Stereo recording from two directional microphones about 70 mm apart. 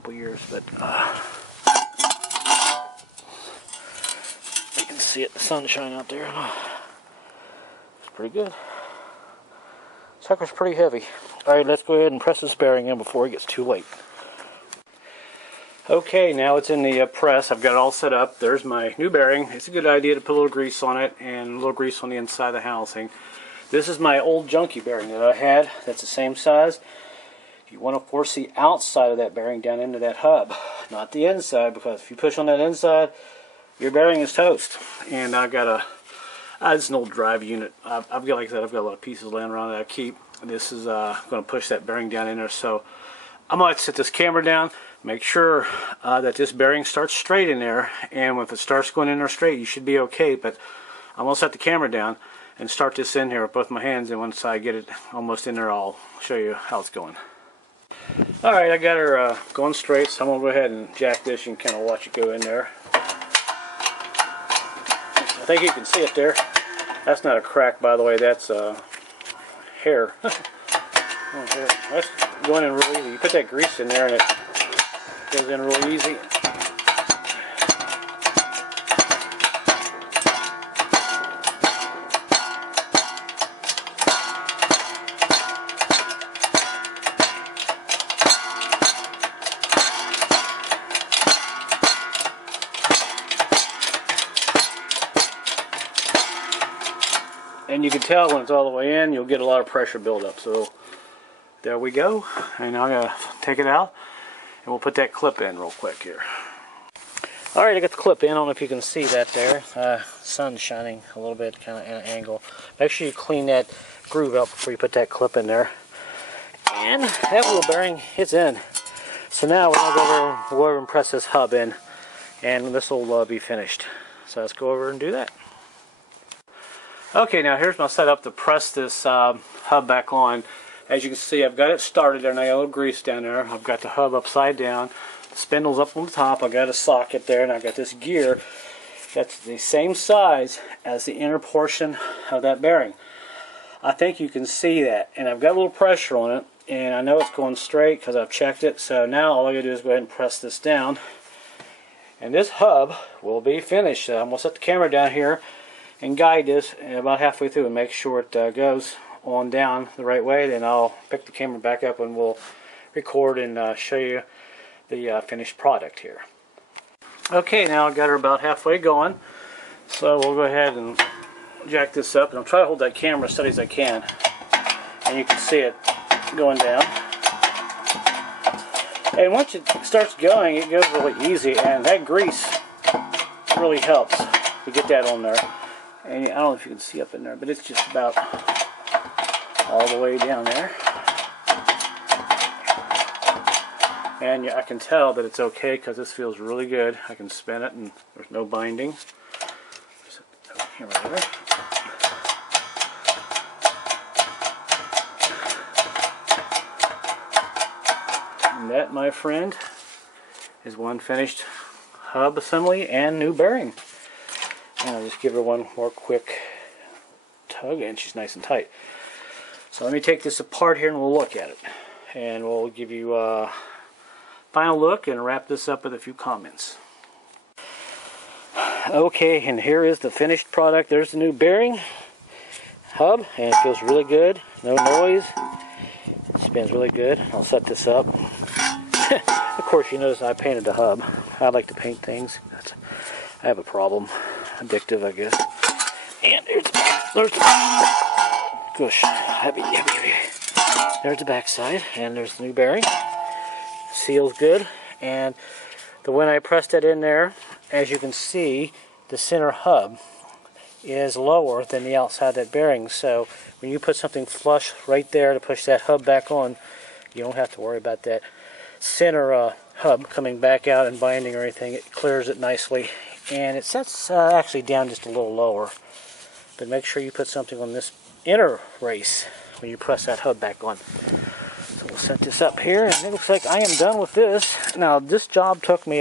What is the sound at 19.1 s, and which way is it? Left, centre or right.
Speech, left.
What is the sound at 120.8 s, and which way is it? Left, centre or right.
Speech, left.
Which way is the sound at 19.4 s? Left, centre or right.
Left.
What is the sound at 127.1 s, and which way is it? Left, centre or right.
Speech, left.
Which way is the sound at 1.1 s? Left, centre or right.
Left.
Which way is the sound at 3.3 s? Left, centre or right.
Left.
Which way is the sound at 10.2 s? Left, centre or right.
Left.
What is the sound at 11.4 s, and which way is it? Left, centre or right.
Speech, left.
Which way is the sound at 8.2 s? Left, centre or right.
Left.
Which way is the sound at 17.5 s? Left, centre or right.
Left.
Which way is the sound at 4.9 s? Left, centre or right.
Left.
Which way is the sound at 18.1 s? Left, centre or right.
Centre.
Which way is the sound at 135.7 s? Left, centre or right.
Left.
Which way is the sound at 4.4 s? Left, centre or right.
Centre.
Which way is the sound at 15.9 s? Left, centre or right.
Centre.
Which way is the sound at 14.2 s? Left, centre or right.
Left.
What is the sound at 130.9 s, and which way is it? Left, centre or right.
Speech, left.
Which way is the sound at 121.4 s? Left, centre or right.
Left.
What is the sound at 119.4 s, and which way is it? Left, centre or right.
Speech, left.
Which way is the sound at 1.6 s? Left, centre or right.
Centre.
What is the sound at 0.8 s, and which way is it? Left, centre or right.
Speech, left.